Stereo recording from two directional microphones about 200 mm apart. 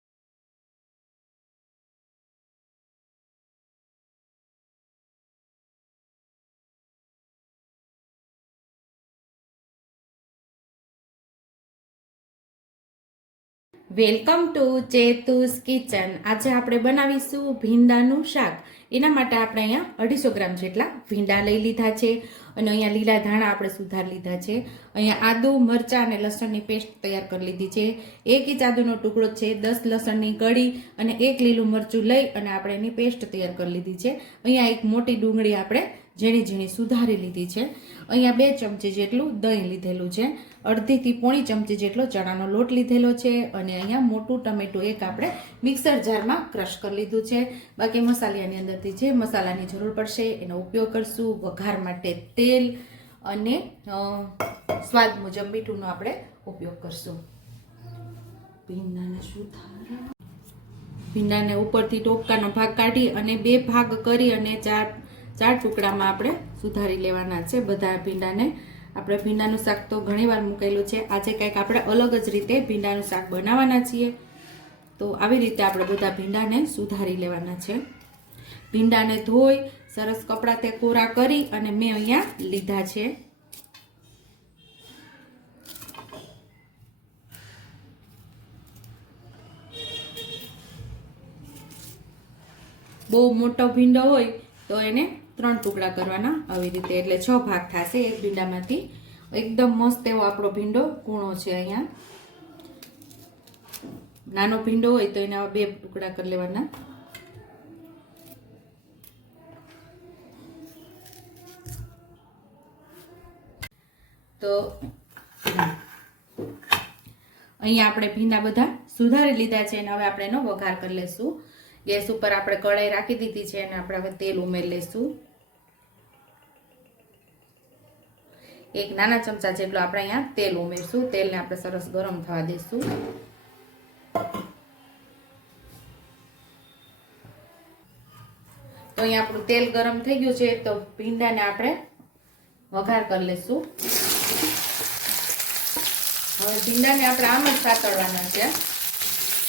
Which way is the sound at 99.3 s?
55° right (ahead or behind).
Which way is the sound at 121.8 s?
50° right (ahead or behind).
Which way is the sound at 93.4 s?
55° right (ahead or behind).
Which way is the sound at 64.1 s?
60° right (ahead or behind).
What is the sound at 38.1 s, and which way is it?
A woman's voice, 50° right (ahead or behind).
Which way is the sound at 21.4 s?
55° right (ahead or behind).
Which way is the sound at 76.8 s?
70° right (ahead or behind).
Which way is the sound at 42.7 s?
50° right (ahead or behind).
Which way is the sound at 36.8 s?
55° right (ahead or behind).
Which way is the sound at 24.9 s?
55° right (ahead or behind).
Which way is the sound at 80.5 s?
60° right (ahead or behind).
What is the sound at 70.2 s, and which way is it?
A woman's voice, 60° right (ahead or behind).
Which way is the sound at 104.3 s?
60° right (ahead or behind).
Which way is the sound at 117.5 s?
50° right (ahead or behind).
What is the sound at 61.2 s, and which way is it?
A woman's voice, 60° right (ahead or behind).